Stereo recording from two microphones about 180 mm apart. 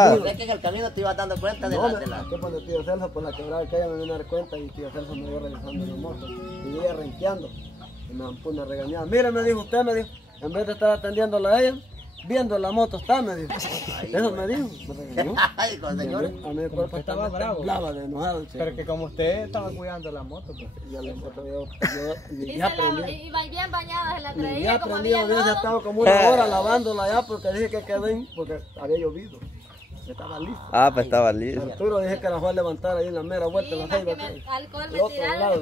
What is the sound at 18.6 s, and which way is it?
Speech, 15° left (ahead or behind).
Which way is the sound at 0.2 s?
30° right (ahead or behind).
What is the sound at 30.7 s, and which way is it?
Speech, 10° left (ahead or behind).